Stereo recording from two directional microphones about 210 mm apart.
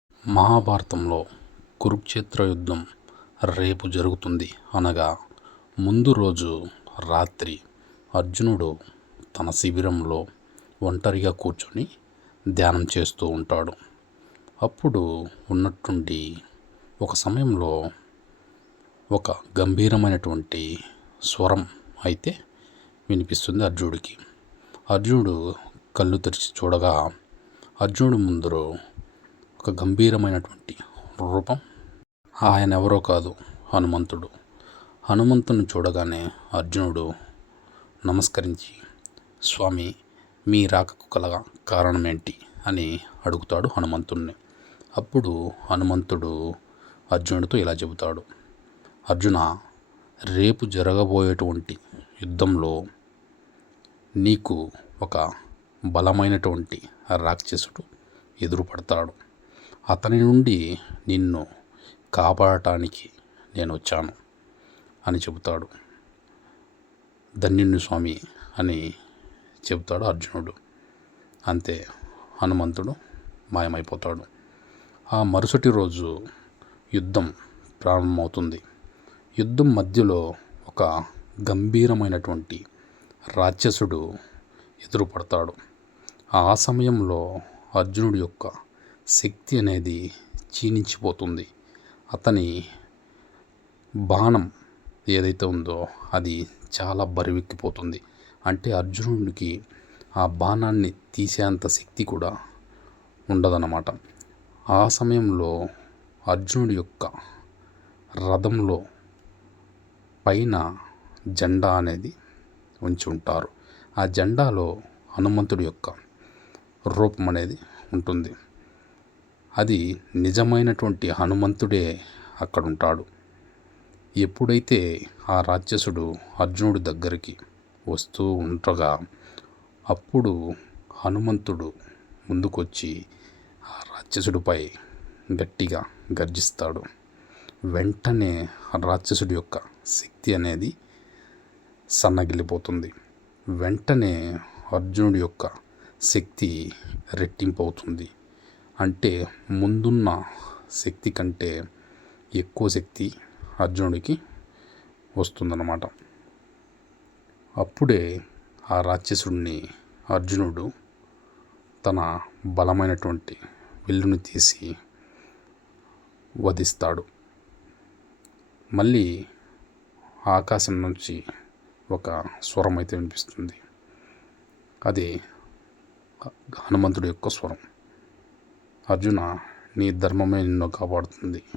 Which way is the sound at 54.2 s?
30° left (ahead or behind).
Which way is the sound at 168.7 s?
20° left (ahead or behind).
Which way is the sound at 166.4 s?
25° left (ahead or behind).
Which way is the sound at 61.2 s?
20° left (ahead or behind).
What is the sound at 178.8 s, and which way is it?
Speech, 20° left (ahead or behind).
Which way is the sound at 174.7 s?
25° left (ahead or behind).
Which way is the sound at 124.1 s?
25° left (ahead or behind).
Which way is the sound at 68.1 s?
30° left (ahead or behind).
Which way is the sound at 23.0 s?
30° left (ahead or behind).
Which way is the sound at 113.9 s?
25° left (ahead or behind).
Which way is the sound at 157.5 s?
20° left (ahead or behind).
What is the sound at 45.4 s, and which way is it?
Speech, 30° left (ahead or behind).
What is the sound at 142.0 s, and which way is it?
Speech, 25° left (ahead or behind).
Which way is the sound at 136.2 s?
25° left (ahead or behind).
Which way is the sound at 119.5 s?
25° left (ahead or behind).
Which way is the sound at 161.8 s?
20° left (ahead or behind).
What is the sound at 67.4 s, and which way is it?
Speech, 30° left (ahead or behind).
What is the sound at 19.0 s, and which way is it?
Speech, 30° left (ahead or behind).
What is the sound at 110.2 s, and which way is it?
Speech, 25° left (ahead or behind).